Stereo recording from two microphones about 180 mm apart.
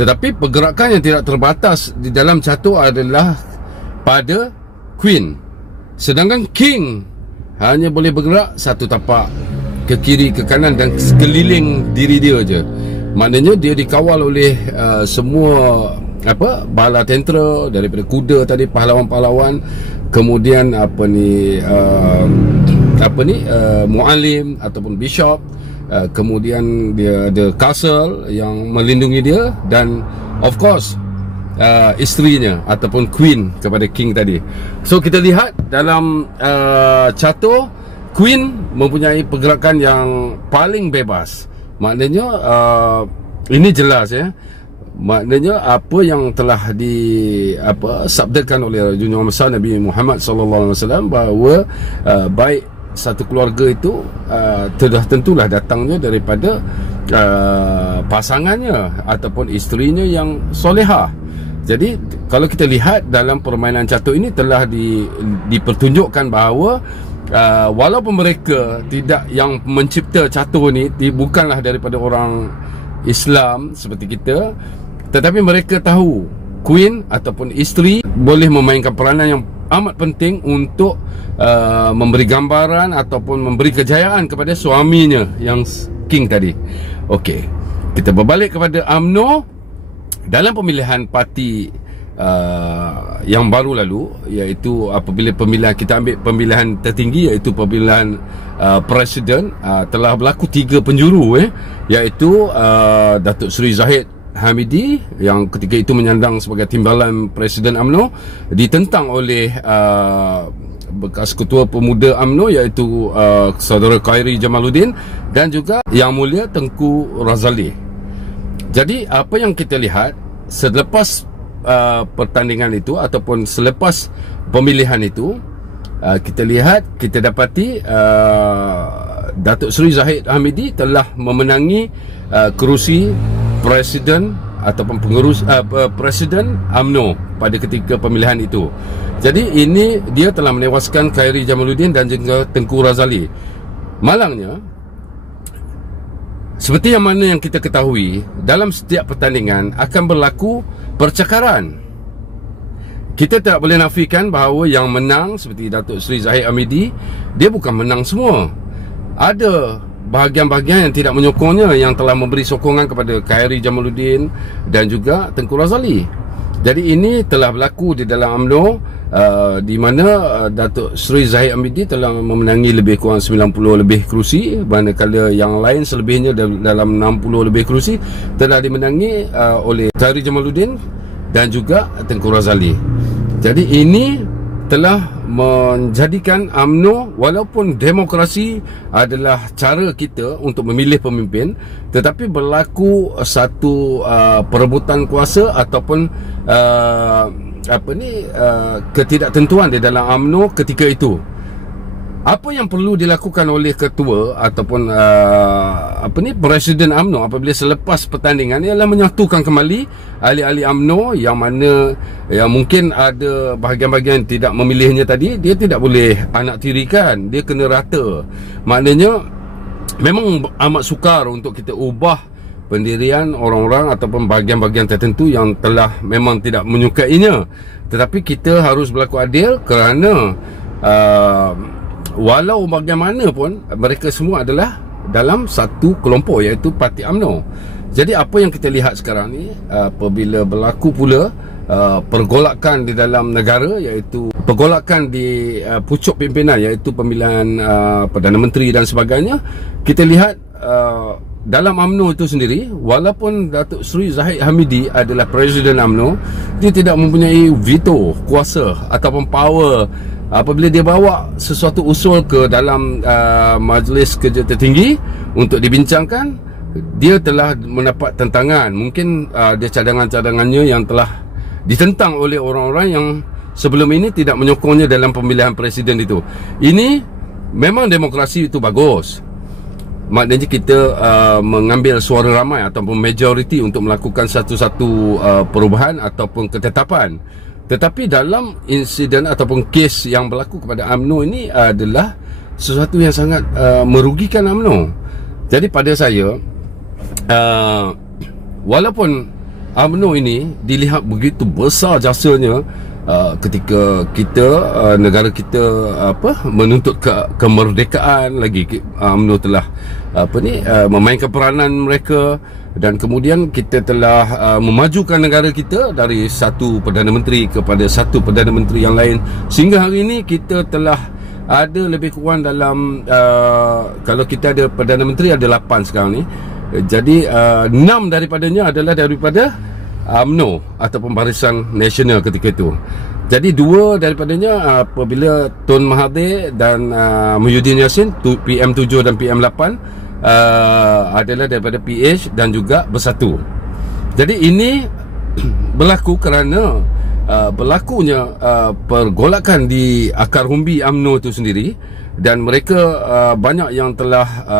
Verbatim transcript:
Tetapi pergerakan yang tidak terbatas di dalam catur adalah pada Queen. Sedangkan King hanya boleh bergerak satu tapak, ke kiri, ke kanan dan sekeliling diri dia je. Maknanya dia dikawal oleh uh, semua apa bala tentera daripada kuda tadi, pahlawan-pahlawan, kemudian apa ni uh, apa ni uh, muallim ataupun bishop. Uh, kemudian dia ada castle yang melindungi dia, dan of course uh, isterinya ataupun queen kepada king tadi. So kita lihat dalam uh, catur, queen mempunyai pergerakan yang paling bebas. Maknanya uh, ini jelas ya. Maknanya apa yang telah di apa sabdakan oleh junjungan besar Nabi Muhammad sallallahu alaihi wasallam bahawa uh, baik satu keluarga itu uh, sudah tentulah datangnya daripada uh, pasangannya ataupun isterinya yang solehah. Jadi kalau kita lihat dalam permainan catur ini telah di, dipertunjukkan bahawa uh, walaupun mereka tidak yang mencipta catur ni bukanlah daripada orang Islam seperti kita, tetapi mereka tahu queen ataupun isteri boleh memainkan peranan yang amat penting untuk uh, memberi gambaran ataupun memberi kejayaan kepada suaminya yang king tadi. Okey, kita berbalik kepada U M N O. Dalam pemilihan parti uh, yang baru lalu, iaitu apabila pemilihan, kita ambil pemilihan tertinggi iaitu pemilihan uh, presiden, uh, telah berlaku tiga penjuru eh, iaitu uh, Datuk Seri Zahid Hamidi yang ketika itu menyandang sebagai timbalan Presiden U M N O, ditentang oleh uh, bekas Ketua Pemuda U M N O iaitu uh, Saudara Khairi Jamaluddin dan juga Yang Mulia Tengku Razali. Jadi apa yang kita lihat selepas uh, pertandingan itu ataupun selepas pemilihan itu, uh, kita lihat, kita dapati uh, Datuk Seri Zahid Hamidi telah memenangi uh, kerusi Presiden ataupun pengurus uh, Presiden U M N O pada ketika pemilihan itu. Jadi ini dia telah menewaskan Khairi Jamaluddin dan juga Tengku Razali. Malangnya, seperti yang mana yang kita ketahui, dalam setiap pertandingan akan berlaku percakaran. Kita tak boleh nafikan bahawa yang menang seperti Datuk Seri Zahid Hamidi, dia bukan menang semua. Ada bahagian-bahagian yang tidak menyokongnya yang telah memberi sokongan kepada Khairi Jamaluddin dan juga Tengku Razali. Jadi ini telah berlaku di dalam U M N O, uh, di mana uh, Datuk Seri Zahid Hamidi telah memenangi lebih kurang sembilan puluh lebih kerusi, manakala yang lain selebihnya dalam enam puluh lebih kerusi telah dimenangi uh, oleh Khairi Jamaluddin dan juga Tengku Razali. Jadi ini telah menjadikan U M N O, walaupun demokrasi adalah cara kita untuk memilih pemimpin, tetapi berlaku satu uh, perebutan kuasa ataupun uh, apa ni uh, ketidaktentuan di dalam U M N O ketika itu. Apa yang perlu dilakukan oleh ketua ataupun uh, apa ni presiden U M N O apabila selepas pertandingan ialah menyatukan kembali ahli-ahli U M N O yang mana yang mungkin ada bahagian-bahagian tidak memilihnya tadi. Dia tidak boleh anak tirikan, dia kena rata. Maknanya memang amat sukar untuk kita ubah pendirian orang-orang ataupun bahagian-bahagian tertentu yang telah memang tidak menyukainya. Tetapi kita harus berlaku adil kerana uh, walau bagaimanapun mereka semua adalah dalam satu kelompok, iaitu parti U M N O. Jadi apa yang kita lihat sekarang ni, apabila berlaku pula uh, pergolakan di dalam negara, iaitu pergolakan di uh, pucuk pimpinan, iaitu pemilihan uh, Perdana Menteri dan sebagainya, kita lihat uh, dalam U M N O itu sendiri, walaupun Datuk Seri Zahid Hamidi adalah presiden U M N O, dia tidak mempunyai veto, kuasa ataupun power apabila dia bawa sesuatu usul ke dalam uh, majlis kerja tertinggi untuk dibincangkan. Dia telah mendapat tentangan. Mungkin uh, dia cadangan-cadangannya yang telah ditentang oleh orang-orang yang sebelum ini tidak menyokongnya dalam pemilihan presiden itu. Ini memang demokrasi itu bagus. Maknanya kita uh, mengambil suara ramai ataupun majoriti untuk melakukan satu-satu uh, perubahan ataupun ketetapan. Tetapi dalam insiden ataupun kes yang berlaku kepada U M N O ini adalah sesuatu yang sangat uh, merugikan U M N O. Jadi pada saya, uh, walaupun U M N O ini dilihat begitu besar jasanya uh, ketika kita uh, negara kita apa menuntut ke, kemerdekaan lagi, U M N O telah apa ni uh, memainkan peranan mereka, dan kemudian kita telah uh, memajukan negara kita dari satu Perdana Menteri kepada satu Perdana Menteri yang lain, sehingga hari ini kita telah ada lebih kurang dalam uh, kalau kita ada Perdana Menteri ada lapan sekarang ni. Jadi uh, enam daripadanya adalah daripada U M N O ataupun Barisan Nasional ketika itu. Jadi dua daripadanya apabila Tun Mahathir dan uh, Muhyiddin Yassin, P M tujuh dan P M lapan, Uh, adalah daripada P H dan juga Bersatu. Jadi ini berlaku kerana uh, berlakunya uh, pergolakan di akar umbi U M N O itu sendiri, dan mereka uh, banyak yang telah uh,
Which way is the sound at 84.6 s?
30° left (ahead or behind).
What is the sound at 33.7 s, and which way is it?
Speech, 35° left (ahead or behind).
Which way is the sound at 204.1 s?
25° left (ahead or behind).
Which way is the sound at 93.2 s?
35° right (ahead or behind).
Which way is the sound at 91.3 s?
35° right (ahead or behind).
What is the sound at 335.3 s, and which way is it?
Speech, 35° left (ahead or behind).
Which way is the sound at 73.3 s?
35° left (ahead or behind).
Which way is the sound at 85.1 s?
30° left (ahead or behind).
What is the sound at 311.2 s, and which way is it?
Speech, 25° left (ahead or behind).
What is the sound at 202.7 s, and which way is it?
Speech, 35° left (ahead or behind).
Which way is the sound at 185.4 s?
35° left (ahead or behind).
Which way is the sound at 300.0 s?
30° left (ahead or behind).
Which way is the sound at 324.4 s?
45° right (ahead or behind).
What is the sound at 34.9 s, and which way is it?
Speech, 20° left (ahead or behind).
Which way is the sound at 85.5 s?
45° left (ahead or behind).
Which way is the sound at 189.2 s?
30° left (ahead or behind).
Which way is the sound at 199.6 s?
25° left (ahead or behind).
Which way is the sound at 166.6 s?
25° left (ahead or behind).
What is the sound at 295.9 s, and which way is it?
Speech, 20° left (ahead or behind).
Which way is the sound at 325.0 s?
35° left (ahead or behind).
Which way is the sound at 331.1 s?
25° left (ahead or behind).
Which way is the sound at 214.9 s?
45° right (ahead or behind).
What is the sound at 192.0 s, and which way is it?
Speech, 30° left (ahead or behind).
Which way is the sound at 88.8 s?
30° left (ahead or behind).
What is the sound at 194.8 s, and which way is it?
Speech, 35° left (ahead or behind).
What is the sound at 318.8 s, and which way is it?
Speech, 35° left (ahead or behind).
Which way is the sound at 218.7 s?
30° left (ahead or behind).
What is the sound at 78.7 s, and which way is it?
Speech, 30° left (ahead or behind).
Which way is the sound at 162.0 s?
25° left (ahead or behind).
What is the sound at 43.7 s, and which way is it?
Speech, 35° left (ahead or behind).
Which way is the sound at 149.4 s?
25° left (ahead or behind).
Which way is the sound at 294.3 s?
35° left (ahead or behind).